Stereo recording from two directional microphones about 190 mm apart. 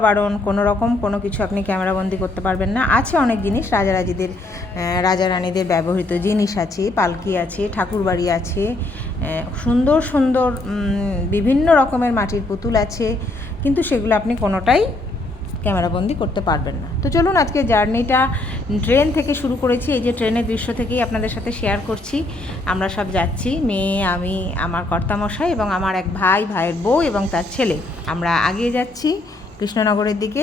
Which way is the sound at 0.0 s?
10° left (ahead or behind).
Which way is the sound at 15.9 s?
25° left (ahead or behind).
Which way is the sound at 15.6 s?
10° left (ahead or behind).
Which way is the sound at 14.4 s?
5° right (ahead or behind).